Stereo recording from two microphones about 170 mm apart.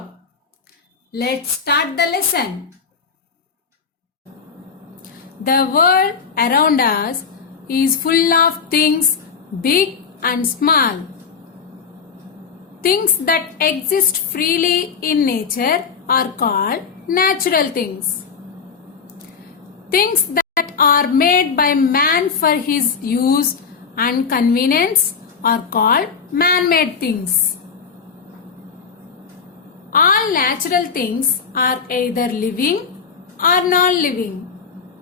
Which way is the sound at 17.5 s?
60° left (ahead or behind).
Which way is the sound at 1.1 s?
75° left (ahead or behind).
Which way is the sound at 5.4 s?
55° left (ahead or behind).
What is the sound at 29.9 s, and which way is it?
A woman's voice, 55° left (ahead or behind).